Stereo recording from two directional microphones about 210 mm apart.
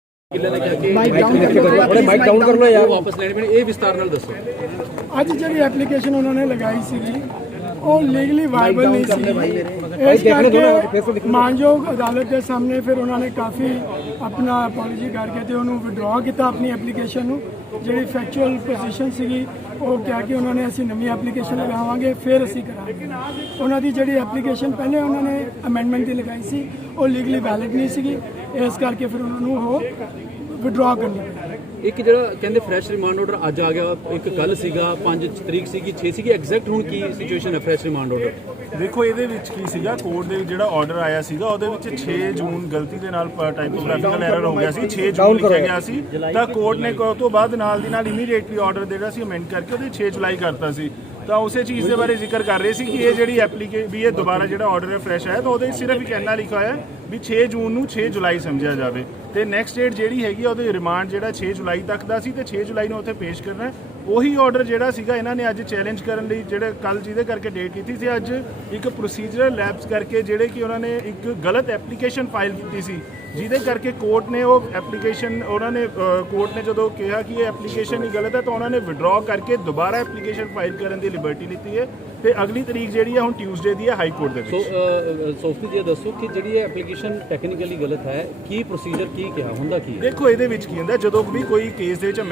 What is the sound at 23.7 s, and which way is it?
A man's voice, 5° left (ahead or behind).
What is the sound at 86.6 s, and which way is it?
Speech, 30° right (ahead or behind).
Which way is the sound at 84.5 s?
35° right (ahead or behind).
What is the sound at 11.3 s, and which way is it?
Speech, 10° left (ahead or behind).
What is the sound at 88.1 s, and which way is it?
Speech, 35° right (ahead or behind).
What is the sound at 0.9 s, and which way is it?
Speech, 45° left (ahead or behind).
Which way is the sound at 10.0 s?
5° left (ahead or behind).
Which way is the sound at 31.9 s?
45° right (ahead or behind).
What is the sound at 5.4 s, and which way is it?
Speech, 5° left (ahead or behind).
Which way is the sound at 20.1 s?
5° left (ahead or behind).